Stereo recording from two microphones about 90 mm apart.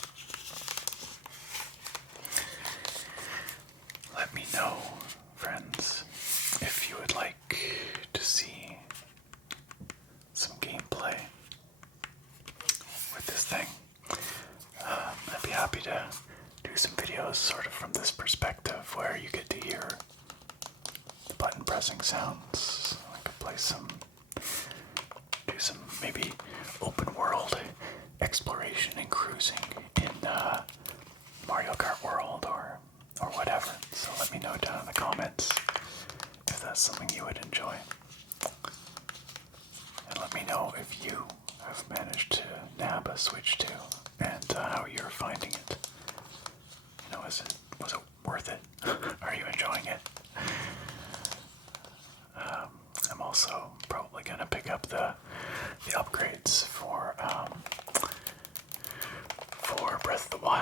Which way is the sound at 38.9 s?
45° left (ahead or behind).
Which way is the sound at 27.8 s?
40° right (ahead or behind).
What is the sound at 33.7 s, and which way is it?
Speech, 50° right (ahead or behind).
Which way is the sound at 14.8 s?
15° right (ahead or behind).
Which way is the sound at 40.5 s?
45° right (ahead or behind).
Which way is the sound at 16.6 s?
25° right (ahead or behind).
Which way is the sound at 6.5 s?
20° right (ahead or behind).